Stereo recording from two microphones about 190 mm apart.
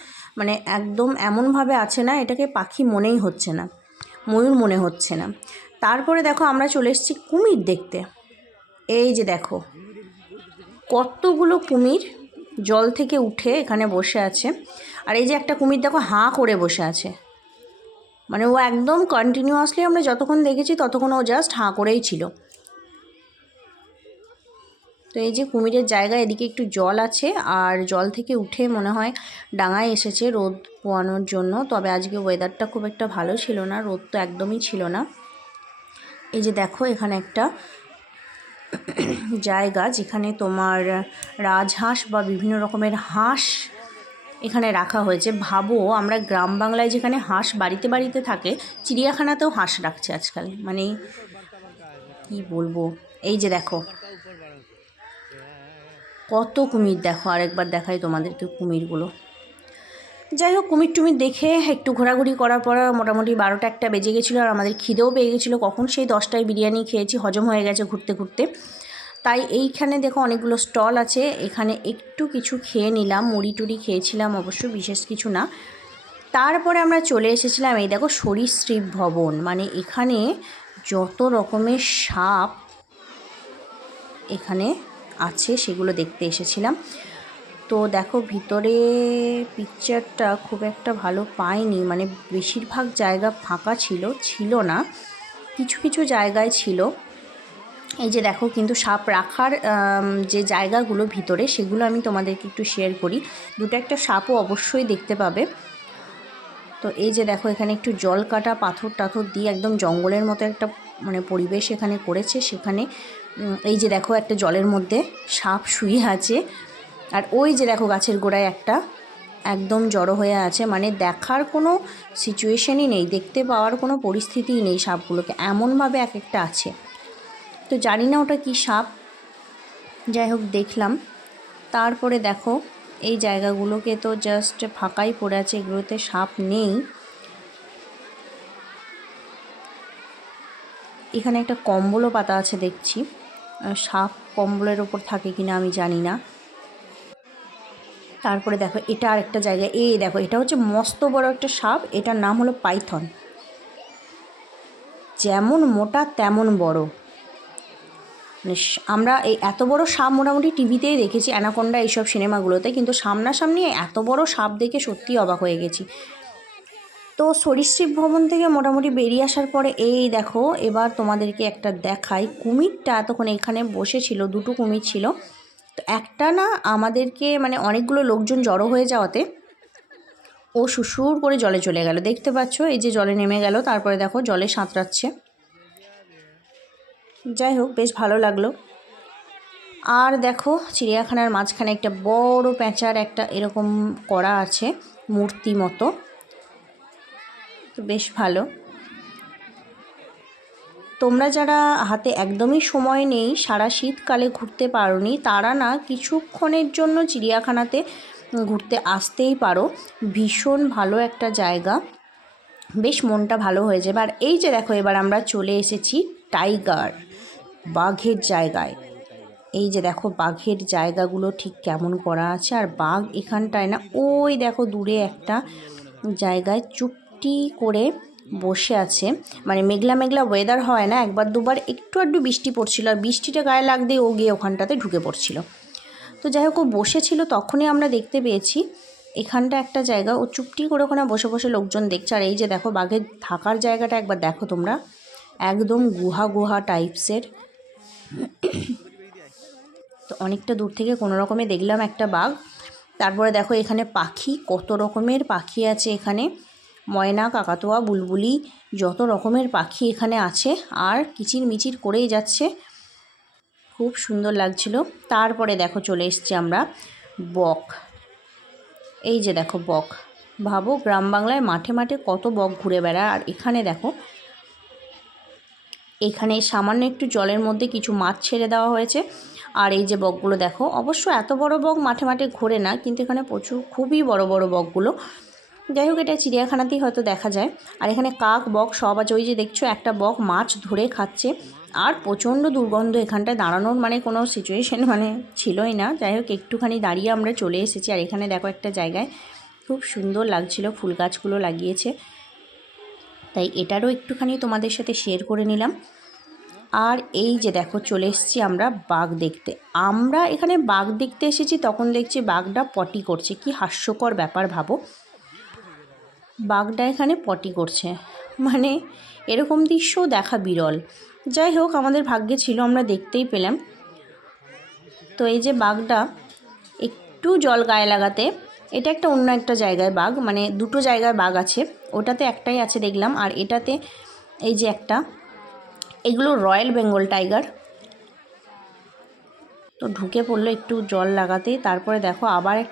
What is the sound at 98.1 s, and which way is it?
A woman's voice, 5° right (ahead or behind).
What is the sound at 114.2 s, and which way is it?
A woman's voice, centre (ahead or behind).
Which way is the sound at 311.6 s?
5° right (ahead or behind).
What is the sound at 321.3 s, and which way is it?
Speech, 10° right (ahead or behind).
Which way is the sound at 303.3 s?
30° right (ahead or behind).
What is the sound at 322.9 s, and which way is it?
Speech, 30° right (ahead or behind).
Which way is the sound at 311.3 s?
25° right (ahead or behind).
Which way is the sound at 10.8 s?
10° right (ahead or behind).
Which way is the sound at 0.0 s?
10° right (ahead or behind).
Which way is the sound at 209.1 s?
30° right (ahead or behind).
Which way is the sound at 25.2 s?
5° right (ahead or behind).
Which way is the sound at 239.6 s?
Centre (ahead or behind).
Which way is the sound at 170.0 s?
10° right (ahead or behind).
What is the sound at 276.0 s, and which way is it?
A woman's voice, 10° right (ahead or behind).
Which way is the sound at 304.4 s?
5° right (ahead or behind).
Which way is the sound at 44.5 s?
5° right (ahead or behind).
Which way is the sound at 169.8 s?
30° right (ahead or behind).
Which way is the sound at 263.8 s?
5° right (ahead or behind).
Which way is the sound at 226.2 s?
10° right (ahead or behind).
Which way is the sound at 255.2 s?
Centre (ahead or behind).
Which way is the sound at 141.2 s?
10° right (ahead or behind).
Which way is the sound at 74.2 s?
10° left (ahead or behind).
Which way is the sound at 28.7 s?
5° left (ahead or behind).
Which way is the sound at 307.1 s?
30° right (ahead or behind).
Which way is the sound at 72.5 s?
25° right (ahead or behind).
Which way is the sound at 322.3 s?
25° right (ahead or behind).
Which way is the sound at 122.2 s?
20° right (ahead or behind).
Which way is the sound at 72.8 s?
Centre (ahead or behind).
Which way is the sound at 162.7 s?
25° right (ahead or behind).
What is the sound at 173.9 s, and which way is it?
Speech, 25° right (ahead or behind).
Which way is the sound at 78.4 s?
25° right (ahead or behind).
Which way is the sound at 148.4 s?
10° right (ahead or behind).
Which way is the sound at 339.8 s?
Centre (ahead or behind).